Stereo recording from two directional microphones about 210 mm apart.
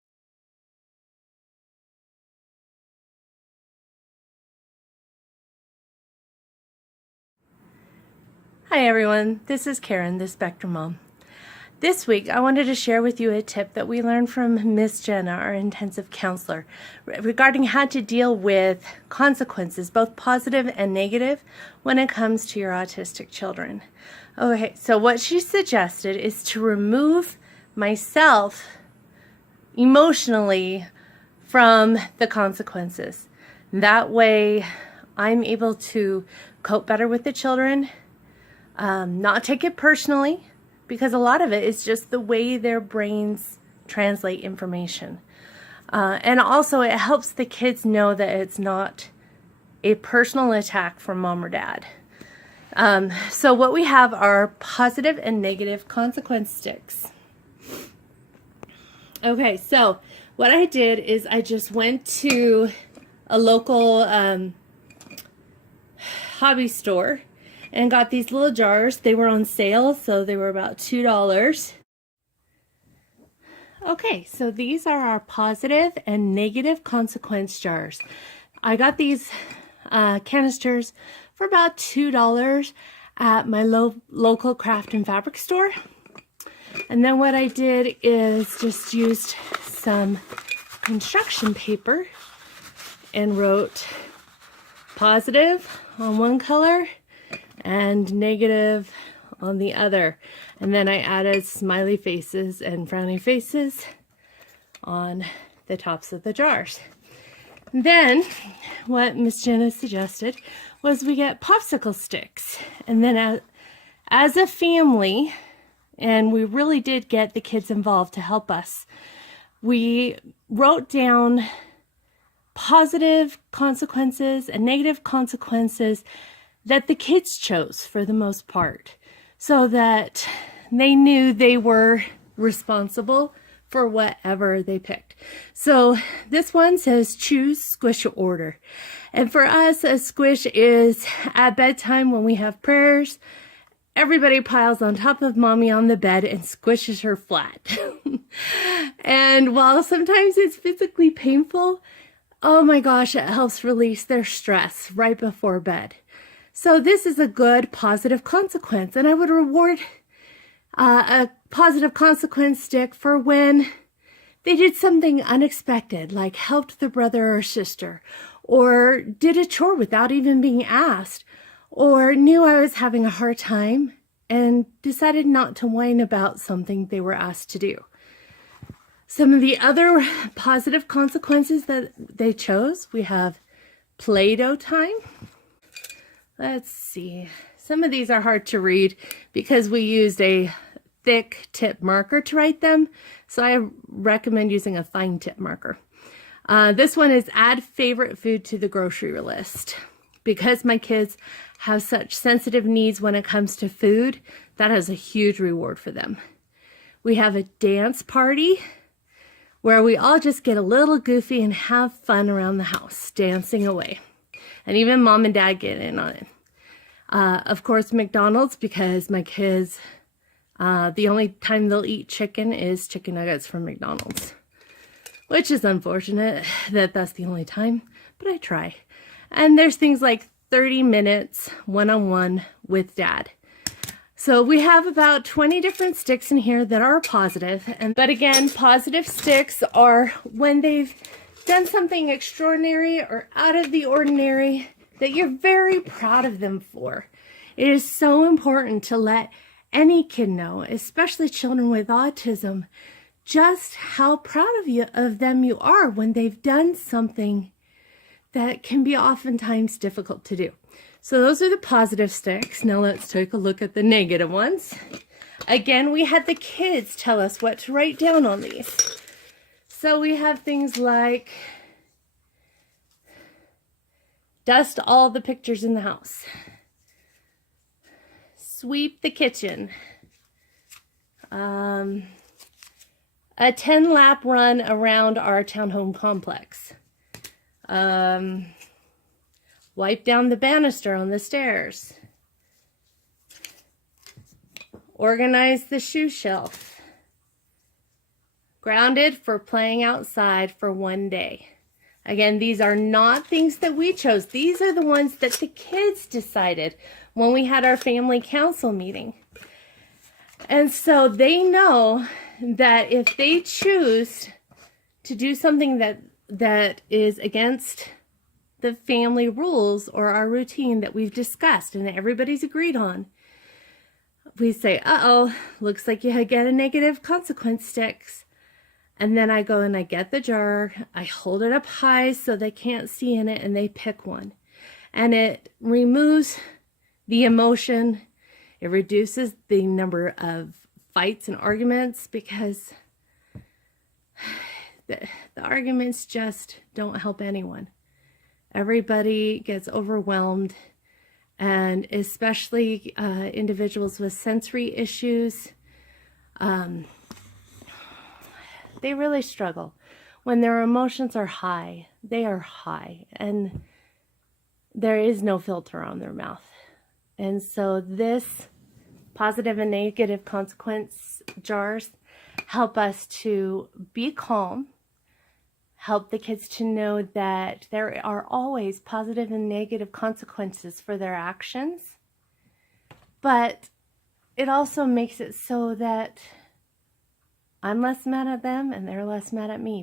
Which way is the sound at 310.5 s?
45° left (ahead or behind).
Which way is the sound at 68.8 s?
30° right (ahead or behind).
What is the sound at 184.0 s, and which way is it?
A woman's voice, 40° left (ahead or behind).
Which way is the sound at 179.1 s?
45° left (ahead or behind).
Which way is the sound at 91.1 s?
35° left (ahead or behind).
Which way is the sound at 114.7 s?
30° left (ahead or behind).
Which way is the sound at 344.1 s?
40° left (ahead or behind).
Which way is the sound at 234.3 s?
45° left (ahead or behind).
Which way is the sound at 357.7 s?
10° left (ahead or behind).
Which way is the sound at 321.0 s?
40° left (ahead or behind).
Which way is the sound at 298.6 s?
45° left (ahead or behind).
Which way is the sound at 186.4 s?
45° left (ahead or behind).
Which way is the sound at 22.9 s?
Centre (ahead or behind).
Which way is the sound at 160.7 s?
45° left (ahead or behind).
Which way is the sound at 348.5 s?
40° left (ahead or behind).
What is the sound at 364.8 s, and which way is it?
A woman's voice, 5° right (ahead or behind).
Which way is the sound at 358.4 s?
Centre (ahead or behind).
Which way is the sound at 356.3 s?
40° left (ahead or behind).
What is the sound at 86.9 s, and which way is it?
A woman's voice, 35° left (ahead or behind).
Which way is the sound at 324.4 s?
40° left (ahead or behind).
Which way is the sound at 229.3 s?
40° left (ahead or behind).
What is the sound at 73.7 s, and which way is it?
A woman's voice, 35° left (ahead or behind).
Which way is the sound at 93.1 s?
30° left (ahead or behind).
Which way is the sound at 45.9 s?
5° right (ahead or behind).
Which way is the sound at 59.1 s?
30° right (ahead or behind).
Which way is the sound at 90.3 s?
5° left (ahead or behind).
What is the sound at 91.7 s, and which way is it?
Speech, 30° left (ahead or behind).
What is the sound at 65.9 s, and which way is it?
Speech, 35° right (ahead or behind).